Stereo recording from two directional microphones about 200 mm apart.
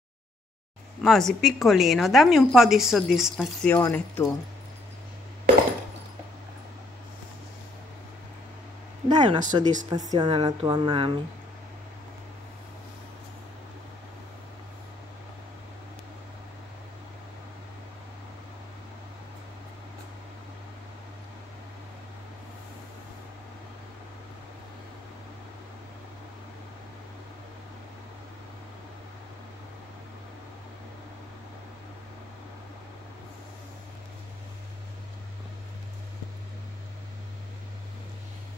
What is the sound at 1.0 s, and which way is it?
A woman's voice, centre (ahead or behind).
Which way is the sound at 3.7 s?
10° left (ahead or behind).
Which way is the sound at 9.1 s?
20° right (ahead or behind).